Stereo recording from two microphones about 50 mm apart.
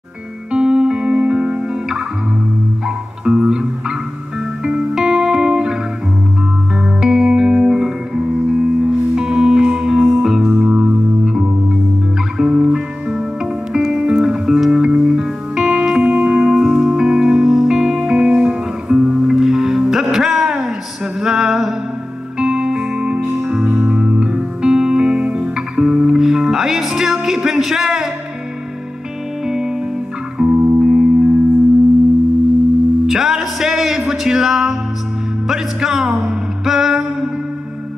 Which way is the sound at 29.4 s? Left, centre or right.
Centre.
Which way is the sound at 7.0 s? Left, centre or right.
Centre.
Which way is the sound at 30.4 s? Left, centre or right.
Right.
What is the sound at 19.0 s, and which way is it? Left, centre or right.
Music, centre.